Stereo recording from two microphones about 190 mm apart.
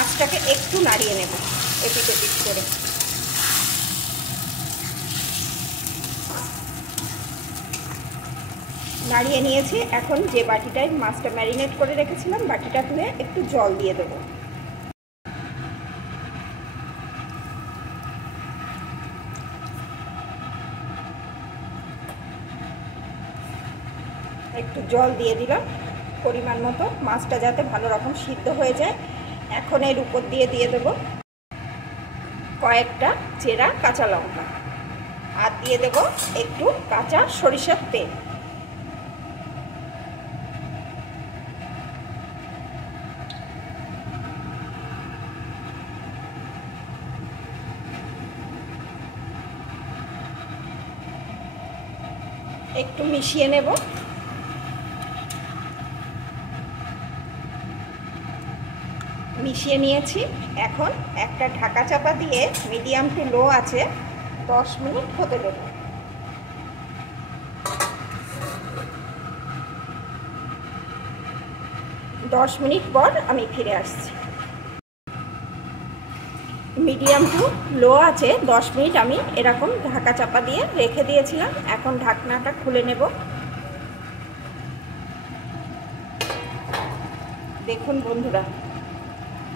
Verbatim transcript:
মাছটাকে একটু নাড়িয়ে নেব এপিট ওপিট করে। নাড়িয়ে নিয়েছি। এখন যে বাটিটায় মাছটা ম্যারিনেট করে রেখেছিলাম বাটিটা ধুয়ে একটু জল দিয়ে দেবো। একটু জল দিয়ে দিলাম পরিমাণ মতো, মাছটা যাতে ভালো রকম সিদ্ধ হয়ে যায়। এখন এর উপর দিয়ে দিয়ে দেব কয়েকটা চেরা কাঁচা লঙ্কা, আর দিয়ে দেব একটু কাঁচা সরিষার তেল। একটু মিশিয়ে নেব। মিশিয়ে নিয়েছি। এখন একটা ঢাকা চাপা দিয়ে মিডিয়াম টু লো আছে দশ মিনিট হতে দেব। দশ মিনিট পর আমি ফিরে আসছি। মিডিয়াম টু লো আছে দশ মিনিট আমি এরকম ঢাকা চাপা দিয়ে রেখে দিয়েছিলাম। এখন ঢাকনাটা খুলে নেব। দেখুন বন্ধুরা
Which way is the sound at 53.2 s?
35° right (ahead or behind).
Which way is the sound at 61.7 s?
40° right (ahead or behind).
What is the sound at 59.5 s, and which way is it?
Speech, 35° right (ahead or behind).